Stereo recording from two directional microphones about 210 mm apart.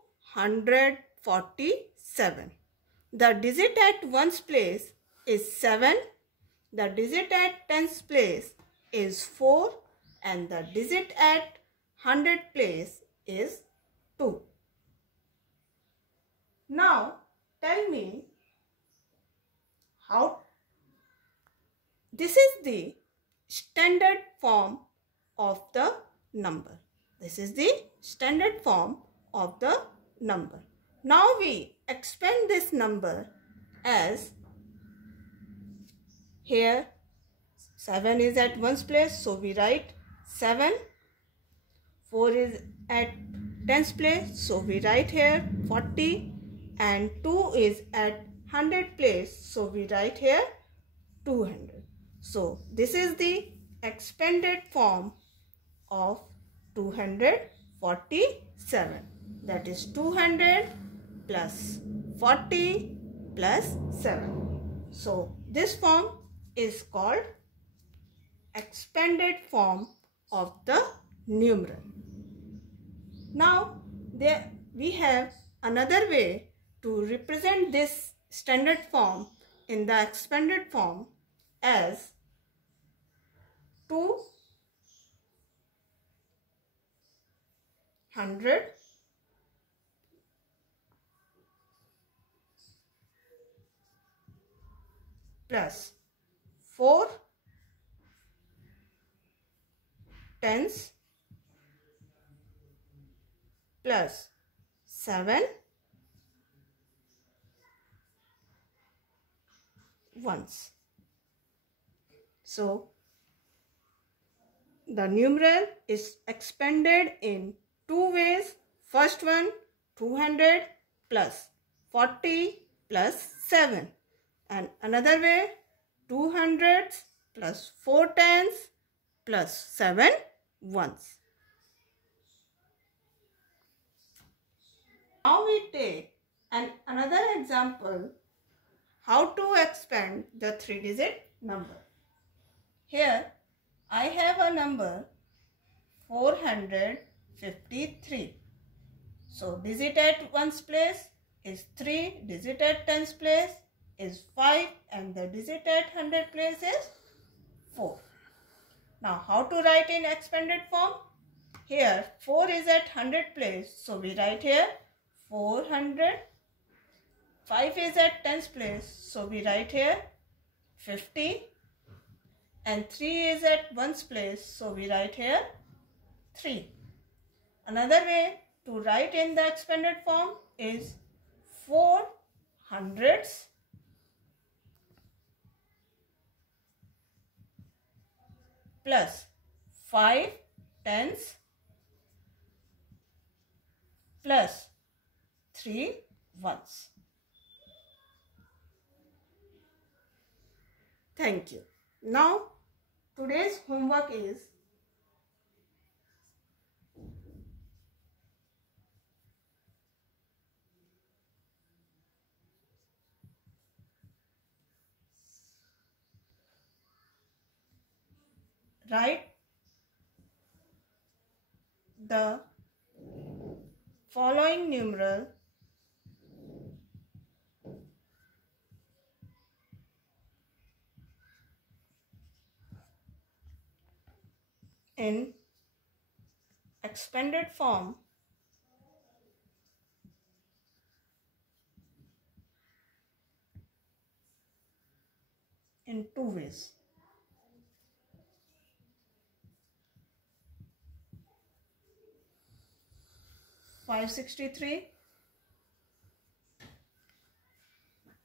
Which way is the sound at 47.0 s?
45° right (ahead or behind).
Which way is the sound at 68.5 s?
40° right (ahead or behind).